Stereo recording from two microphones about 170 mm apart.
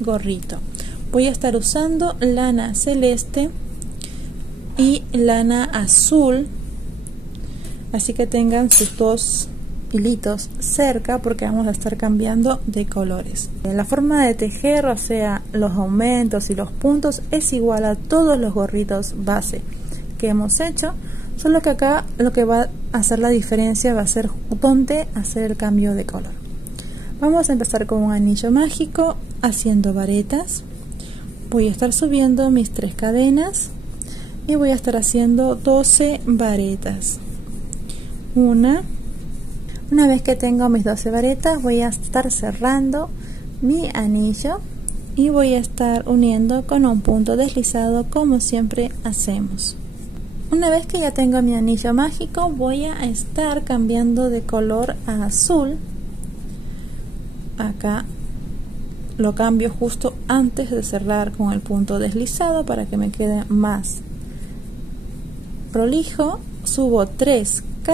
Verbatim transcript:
gorrito. Voy a estar usando lana celeste y lana azul, así que tengan sus dos hilitos cerca porque vamos a estar cambiando de colores. La forma de tejer, o sea, los aumentos y los puntos, es igual a todos los gorritos base que hemos hecho, solo que acá lo que va a hacer la diferencia va a ser dónde hacer el cambio de color. Vamos a empezar con un anillo mágico haciendo varetas. Voy a estar subiendo mis tres cadenas y voy a estar haciendo doce varetas. Una Una vez que tengo mis doce varetas, voy a estar cerrando mi anillo y voy a estar uniendo con un punto deslizado como siempre hacemos. Una vez que ya tengo mi anillo mágico, voy a estar cambiando de color a azul. Acá lo cambio justo antes de cerrar con el punto deslizado para que me quede más prolijo. Subo tres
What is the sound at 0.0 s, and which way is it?
A woman's voice, 30° right (ahead or behind).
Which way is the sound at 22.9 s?
20° right (ahead or behind).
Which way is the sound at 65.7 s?
25° right (ahead or behind).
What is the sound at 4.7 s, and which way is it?
A woman's voice, 35° right (ahead or behind).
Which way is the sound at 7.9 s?
35° right (ahead or behind).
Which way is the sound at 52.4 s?
35° right (ahead or behind).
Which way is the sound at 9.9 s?
20° right (ahead or behind).